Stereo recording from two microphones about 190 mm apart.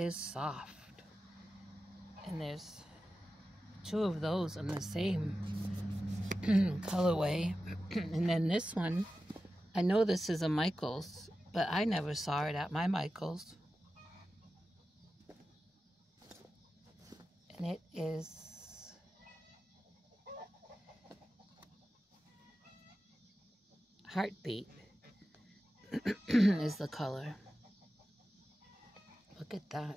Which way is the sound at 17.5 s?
5° right (ahead or behind).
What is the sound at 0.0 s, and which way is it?
Speech, 5° right (ahead or behind).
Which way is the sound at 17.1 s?
20° right (ahead or behind).